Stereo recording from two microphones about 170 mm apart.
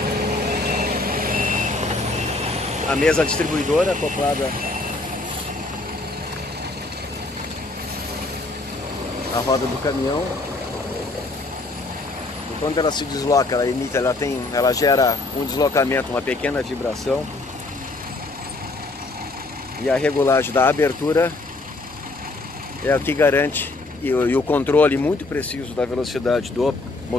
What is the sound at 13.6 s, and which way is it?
Speech, 15° left (ahead or behind).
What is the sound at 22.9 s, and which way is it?
Speech, 15° left (ahead or behind).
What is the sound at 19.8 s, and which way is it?
Speech, 5° left (ahead or behind).